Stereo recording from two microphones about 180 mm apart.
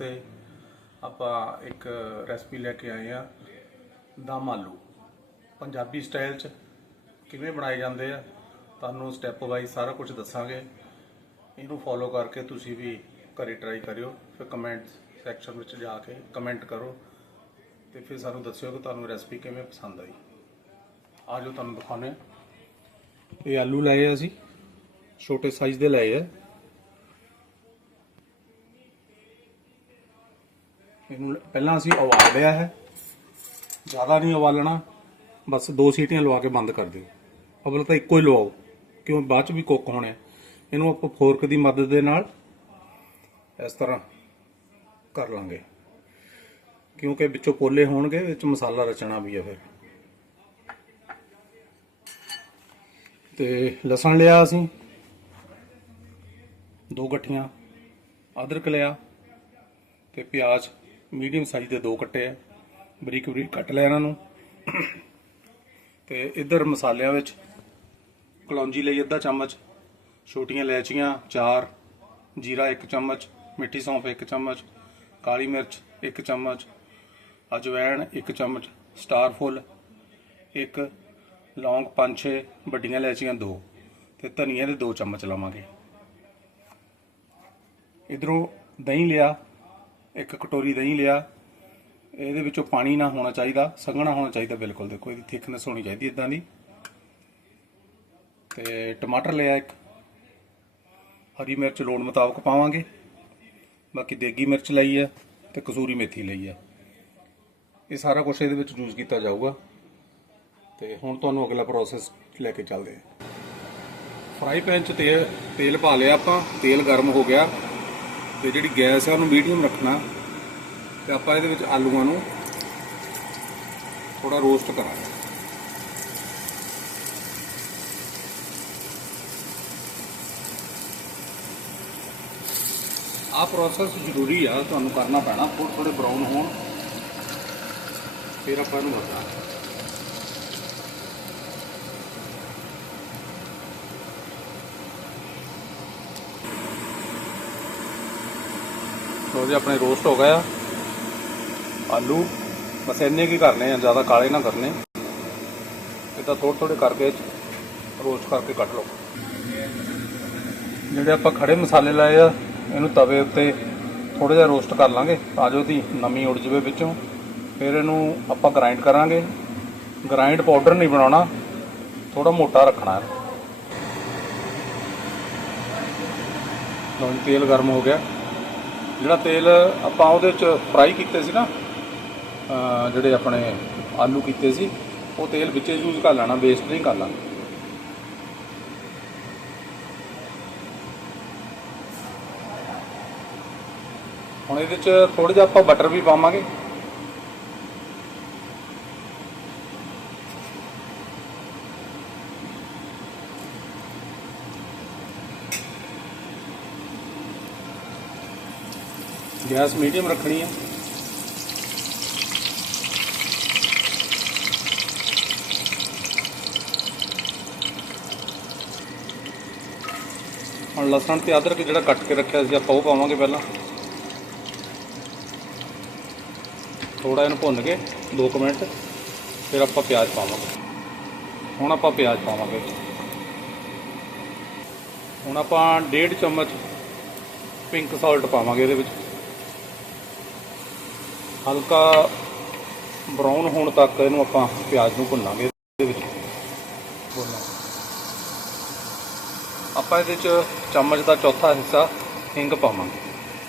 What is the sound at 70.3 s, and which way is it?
A man's voice, 30° right (ahead or behind).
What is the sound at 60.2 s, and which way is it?
Speech, 40° right (ahead or behind).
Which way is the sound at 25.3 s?
55° right (ahead or behind).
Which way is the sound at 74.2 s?
30° right (ahead or behind).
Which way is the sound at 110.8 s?
45° right (ahead or behind).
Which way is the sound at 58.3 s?
45° right (ahead or behind).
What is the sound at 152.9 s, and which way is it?
A man's voice, 10° left (ahead or behind).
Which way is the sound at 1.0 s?
Centre (ahead or behind).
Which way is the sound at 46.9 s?
45° right (ahead or behind).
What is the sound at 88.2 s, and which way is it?
A man's voice, 45° right (ahead or behind).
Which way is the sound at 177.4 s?
5° left (ahead or behind).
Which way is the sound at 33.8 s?
35° right (ahead or behind).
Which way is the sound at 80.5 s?
40° right (ahead or behind).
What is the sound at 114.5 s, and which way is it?
Speech, 65° right (ahead or behind).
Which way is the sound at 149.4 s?
Centre (ahead or behind).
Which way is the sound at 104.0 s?
40° right (ahead or behind).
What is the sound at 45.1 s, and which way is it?
Speech, 50° right (ahead or behind).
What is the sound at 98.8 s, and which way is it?
Speech, 50° right (ahead or behind).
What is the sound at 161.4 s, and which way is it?
A man's voice, 5° left (ahead or behind).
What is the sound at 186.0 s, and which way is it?
Speech, 5° left (ahead or behind).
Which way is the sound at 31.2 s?
55° right (ahead or behind).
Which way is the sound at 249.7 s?
Centre (ahead or behind).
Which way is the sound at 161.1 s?
5° left (ahead or behind).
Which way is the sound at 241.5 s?
10° left (ahead or behind).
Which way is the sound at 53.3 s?
50° right (ahead or behind).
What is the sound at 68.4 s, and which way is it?
Speech, 30° right (ahead or behind).